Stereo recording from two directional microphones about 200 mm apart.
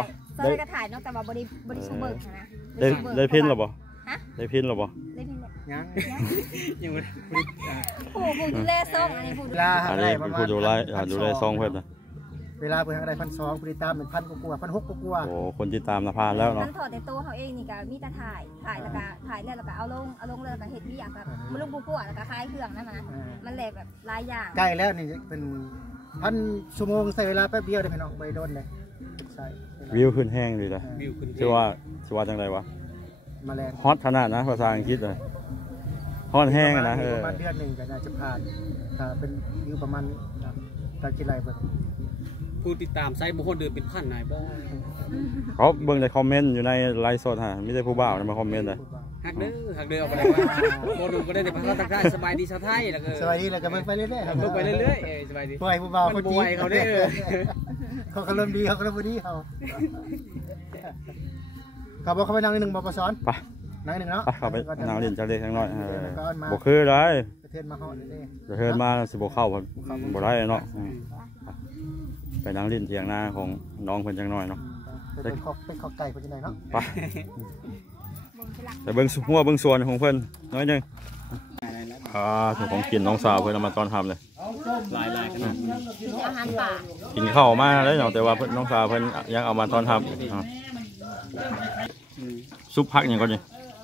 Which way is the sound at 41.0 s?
15° left (ahead or behind).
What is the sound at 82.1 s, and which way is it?
Speech, 5° left (ahead or behind).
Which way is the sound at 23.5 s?
5° right (ahead or behind).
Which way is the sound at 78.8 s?
15° left (ahead or behind).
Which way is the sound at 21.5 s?
5° right (ahead or behind).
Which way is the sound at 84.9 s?
35° left (ahead or behind).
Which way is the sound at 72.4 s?
15° left (ahead or behind).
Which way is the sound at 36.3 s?
15° left (ahead or behind).